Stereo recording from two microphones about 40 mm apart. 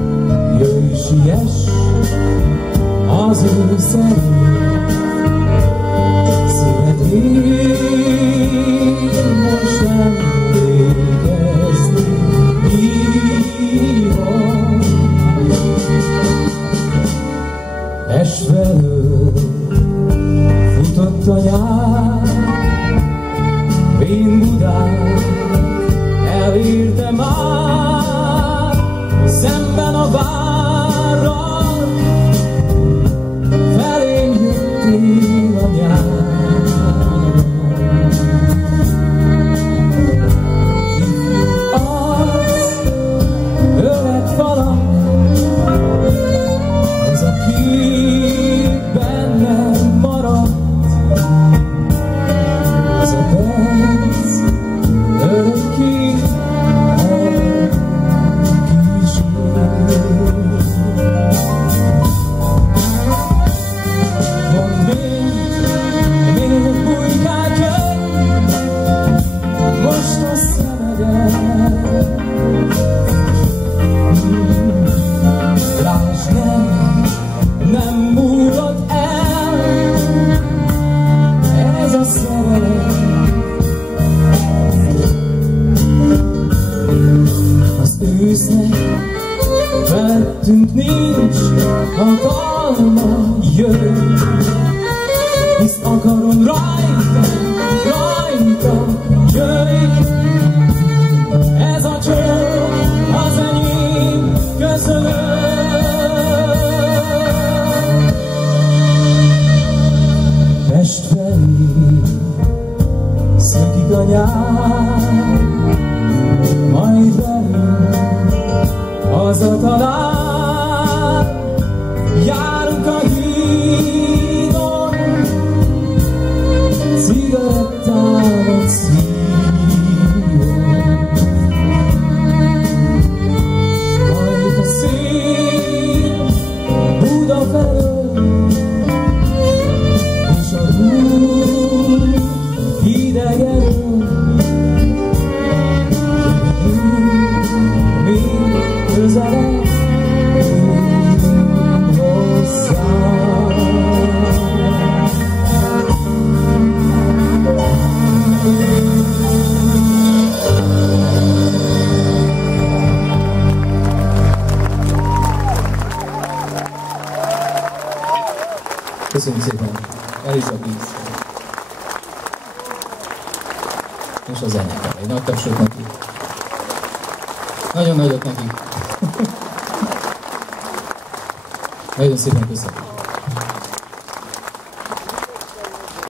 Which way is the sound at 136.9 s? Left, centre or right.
Right.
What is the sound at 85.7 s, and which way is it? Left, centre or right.
Music, right.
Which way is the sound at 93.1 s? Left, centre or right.
Right.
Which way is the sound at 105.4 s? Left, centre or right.
Right.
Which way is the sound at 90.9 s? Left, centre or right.
Right.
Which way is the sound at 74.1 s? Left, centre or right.
Right.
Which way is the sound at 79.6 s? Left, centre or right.
Right.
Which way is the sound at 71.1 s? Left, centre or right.
Right.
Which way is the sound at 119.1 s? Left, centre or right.
Right.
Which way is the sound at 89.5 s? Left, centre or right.
Right.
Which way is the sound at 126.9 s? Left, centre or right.
Right.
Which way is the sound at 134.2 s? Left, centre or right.
Right.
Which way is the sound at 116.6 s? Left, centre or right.
Right.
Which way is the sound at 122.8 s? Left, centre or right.
Right.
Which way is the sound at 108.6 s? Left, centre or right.
Right.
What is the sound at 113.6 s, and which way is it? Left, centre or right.
Music, right.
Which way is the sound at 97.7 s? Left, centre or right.
Right.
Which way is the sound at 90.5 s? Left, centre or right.
Centre.